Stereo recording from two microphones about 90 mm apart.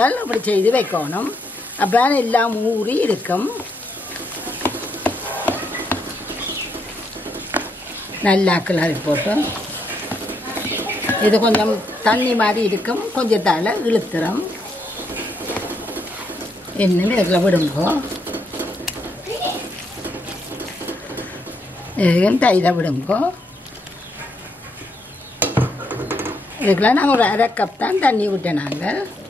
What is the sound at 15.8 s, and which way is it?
Pigeon, 20° right (ahead or behind).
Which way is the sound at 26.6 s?
15° left (ahead or behind).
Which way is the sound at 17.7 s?
20° right (ahead or behind).